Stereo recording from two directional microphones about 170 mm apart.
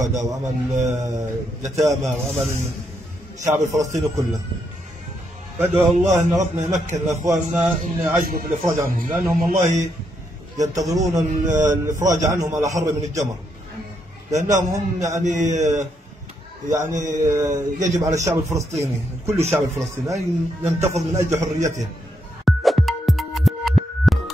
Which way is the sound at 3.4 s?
20° right (ahead or behind).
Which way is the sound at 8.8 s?
50° right (ahead or behind).